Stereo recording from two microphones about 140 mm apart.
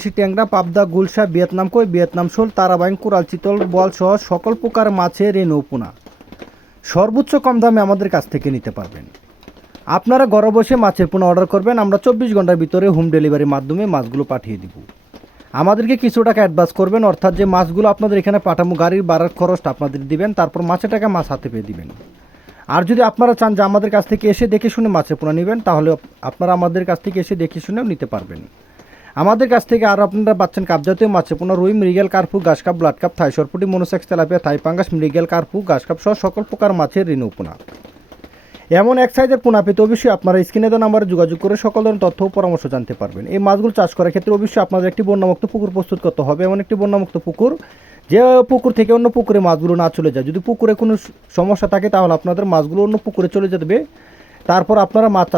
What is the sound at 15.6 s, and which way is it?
Speech, 10° right (ahead or behind).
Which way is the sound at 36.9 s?
10° right (ahead or behind).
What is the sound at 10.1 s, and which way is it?
Speech, 10° right (ahead or behind).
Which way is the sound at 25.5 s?
10° right (ahead or behind).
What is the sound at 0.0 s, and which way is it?
Speech, 20° right (ahead or behind).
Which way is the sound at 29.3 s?
10° right (ahead or behind).